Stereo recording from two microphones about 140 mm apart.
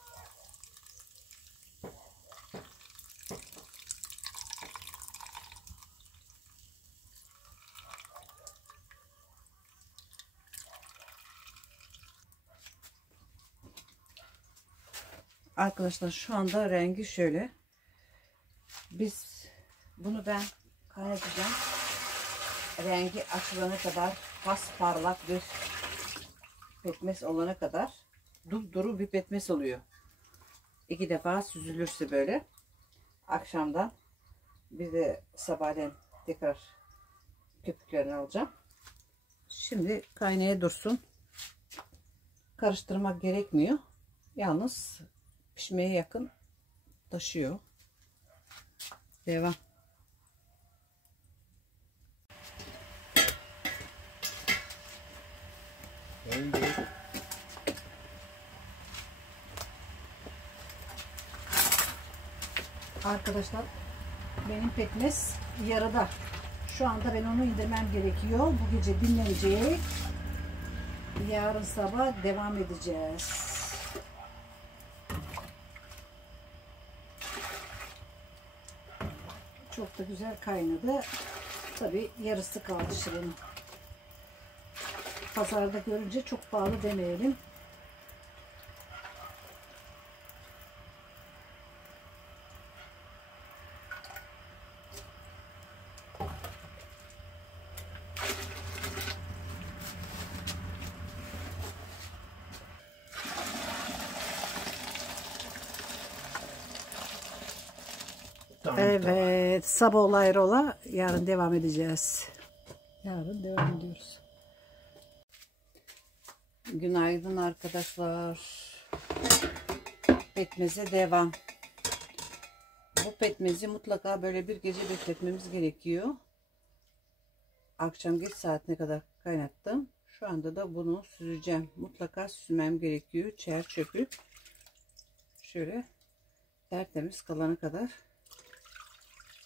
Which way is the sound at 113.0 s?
30° left (ahead or behind).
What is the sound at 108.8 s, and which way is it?
Speech, 15° left (ahead or behind).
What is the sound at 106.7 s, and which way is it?
Water, 5° left (ahead or behind).